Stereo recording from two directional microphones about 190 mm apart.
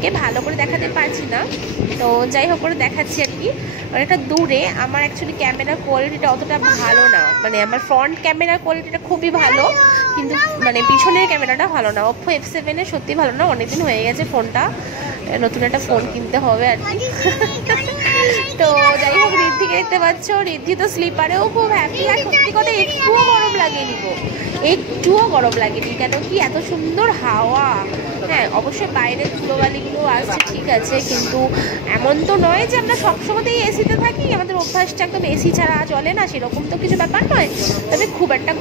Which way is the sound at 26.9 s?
40° right (ahead or behind).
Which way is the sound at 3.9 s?
45° right (ahead or behind).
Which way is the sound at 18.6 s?
40° right (ahead or behind).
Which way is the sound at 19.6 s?
45° right (ahead or behind).